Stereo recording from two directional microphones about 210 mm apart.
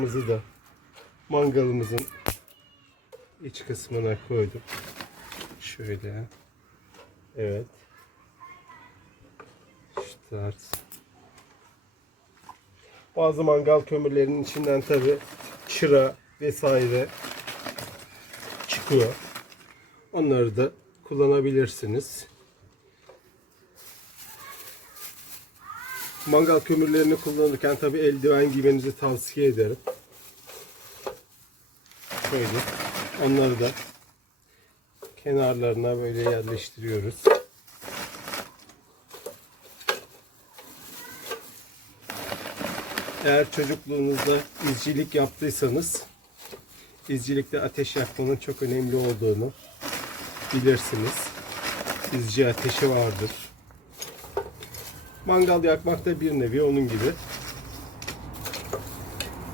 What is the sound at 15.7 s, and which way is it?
Speech, 40° left (ahead or behind).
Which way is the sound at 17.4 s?
10° left (ahead or behind).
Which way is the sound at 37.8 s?
10° left (ahead or behind).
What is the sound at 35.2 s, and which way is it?
Speech, 55° left (ahead or behind).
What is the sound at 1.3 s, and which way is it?
Speech, 40° left (ahead or behind).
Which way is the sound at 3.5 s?
55° left (ahead or behind).